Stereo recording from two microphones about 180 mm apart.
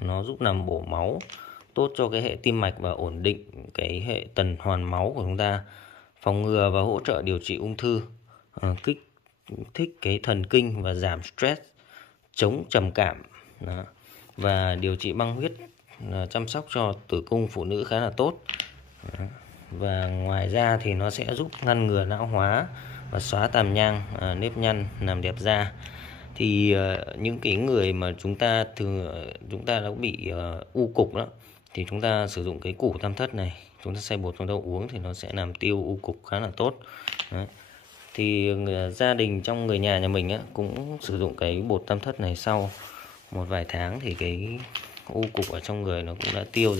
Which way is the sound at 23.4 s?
40° left (ahead or behind).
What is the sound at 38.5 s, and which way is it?
Speech, 40° left (ahead or behind).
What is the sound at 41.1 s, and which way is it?
Speech, 40° left (ahead or behind).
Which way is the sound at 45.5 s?
5° right (ahead or behind).